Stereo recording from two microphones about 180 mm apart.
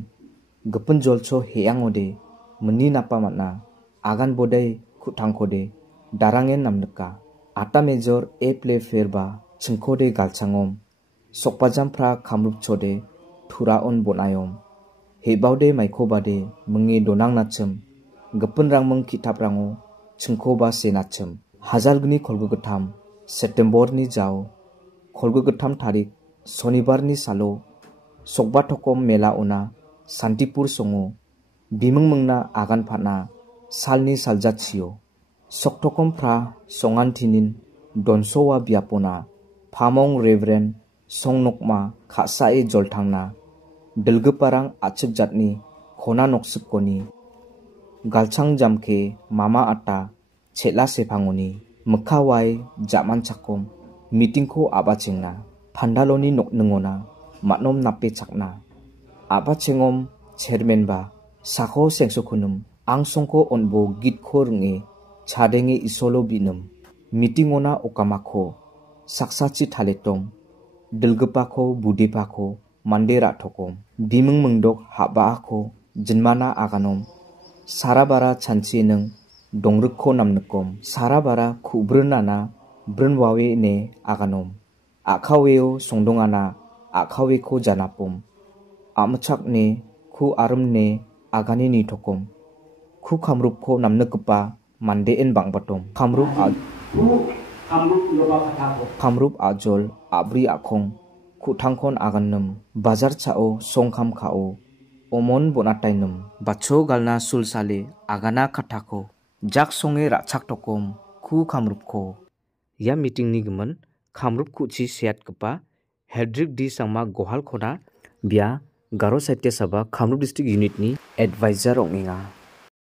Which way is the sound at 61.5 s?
20° right (ahead or behind).